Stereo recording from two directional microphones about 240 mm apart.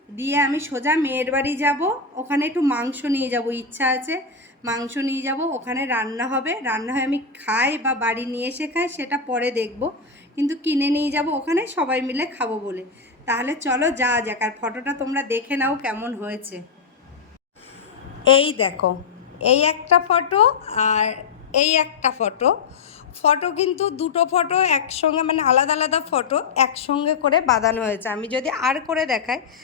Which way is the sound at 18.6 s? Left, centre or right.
Left.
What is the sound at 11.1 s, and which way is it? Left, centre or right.
A woman's voice, centre.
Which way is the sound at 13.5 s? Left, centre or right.
Right.